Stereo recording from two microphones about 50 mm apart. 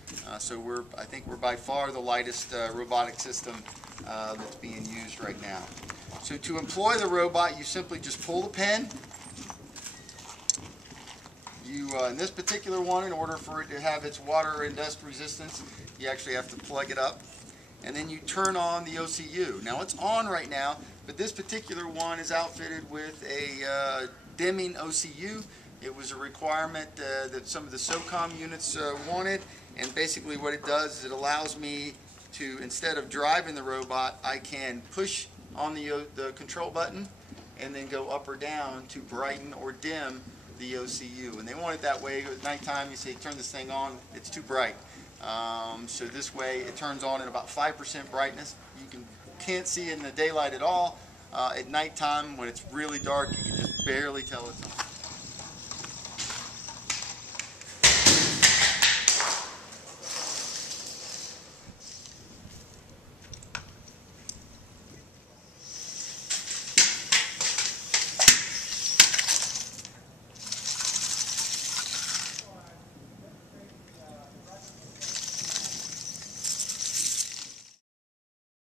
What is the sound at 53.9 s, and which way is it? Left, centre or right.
Speech, centre.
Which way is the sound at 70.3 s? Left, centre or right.
Centre.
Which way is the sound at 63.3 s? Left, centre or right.
Left.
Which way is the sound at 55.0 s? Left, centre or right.
Left.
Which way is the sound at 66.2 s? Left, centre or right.
Centre.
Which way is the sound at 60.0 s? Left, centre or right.
Centre.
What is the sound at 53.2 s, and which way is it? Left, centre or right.
Speech, left.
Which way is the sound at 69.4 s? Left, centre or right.
Centre.